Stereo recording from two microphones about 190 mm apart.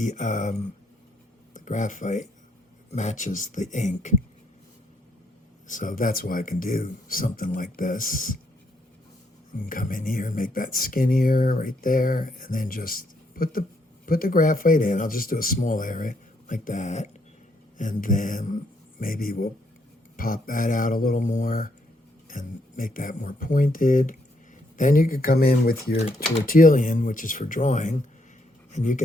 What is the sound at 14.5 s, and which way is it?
Speech, 45° left (ahead or behind).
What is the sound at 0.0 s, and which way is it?
Speech, 40° left (ahead or behind).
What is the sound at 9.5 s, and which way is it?
Speech, 45° left (ahead or behind).